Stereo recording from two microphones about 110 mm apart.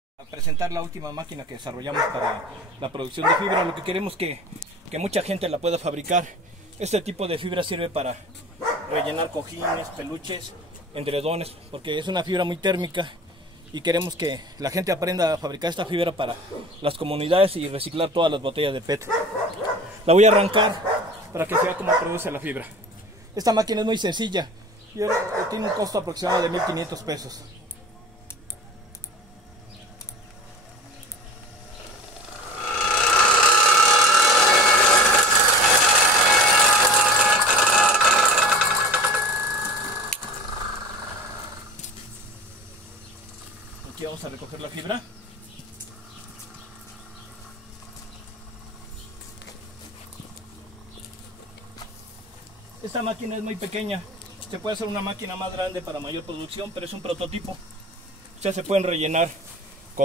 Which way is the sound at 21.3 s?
20° right (ahead or behind).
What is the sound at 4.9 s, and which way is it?
Speech, 75° right (ahead or behind).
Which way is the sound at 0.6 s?
35° right (ahead or behind).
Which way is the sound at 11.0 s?
65° right (ahead or behind).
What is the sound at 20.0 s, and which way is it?
Speech, 80° right.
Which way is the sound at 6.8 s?
75° right (ahead or behind).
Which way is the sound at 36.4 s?
Centre (ahead or behind).